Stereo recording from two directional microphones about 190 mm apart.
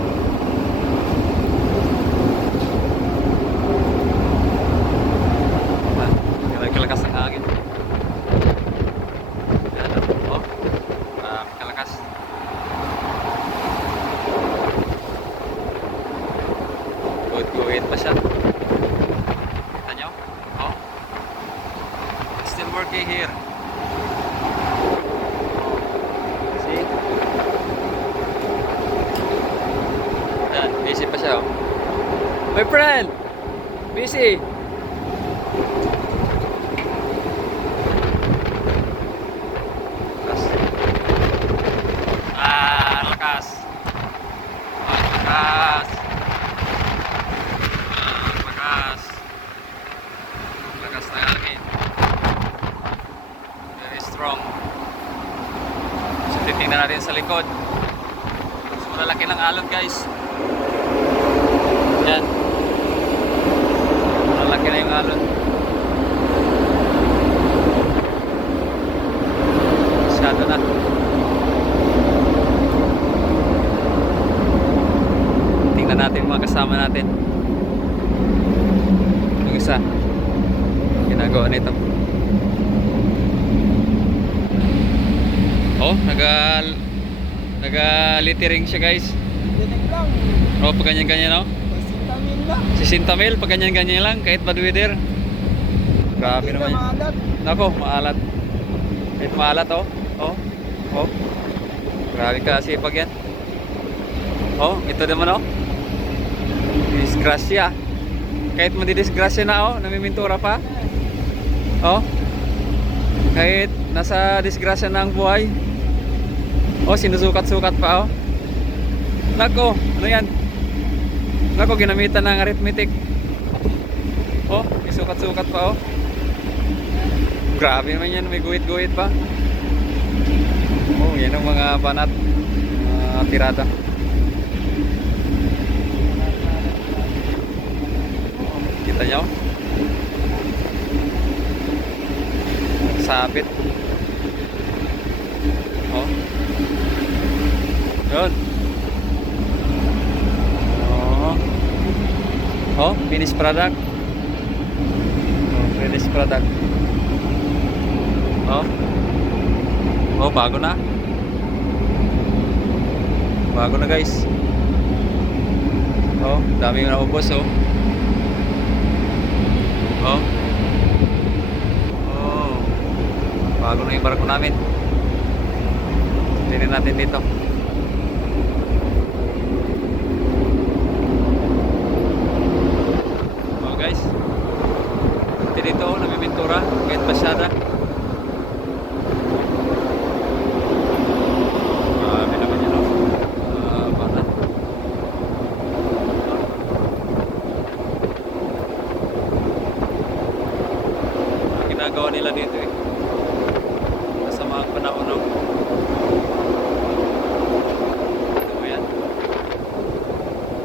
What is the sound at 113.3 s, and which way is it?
Speech, 15° left (ahead or behind).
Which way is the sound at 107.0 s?
15° left (ahead or behind).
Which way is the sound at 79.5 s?
15° left (ahead or behind).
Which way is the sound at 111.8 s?
15° left (ahead or behind).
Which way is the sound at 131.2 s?
15° left (ahead or behind).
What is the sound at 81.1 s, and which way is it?
Vehicle, 15° left (ahead or behind).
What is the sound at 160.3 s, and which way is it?
Speech, 10° left (ahead or behind).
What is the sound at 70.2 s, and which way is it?
Vehicle, 15° right (ahead or behind).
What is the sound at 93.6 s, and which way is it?
Speech, 15° left (ahead or behind).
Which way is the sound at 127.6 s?
10° left (ahead or behind).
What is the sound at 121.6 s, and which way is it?
Speech, 10° left (ahead or behind).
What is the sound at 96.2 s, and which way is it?
Speech, 10° left (ahead or behind).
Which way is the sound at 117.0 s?
15° left (ahead or behind).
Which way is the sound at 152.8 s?
10° left (ahead or behind).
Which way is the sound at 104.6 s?
10° left (ahead or behind).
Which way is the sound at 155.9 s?
15° left (ahead or behind).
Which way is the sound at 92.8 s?
10° left (ahead or behind).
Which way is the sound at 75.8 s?
10° left (ahead or behind).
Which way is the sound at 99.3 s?
10° left (ahead or behind).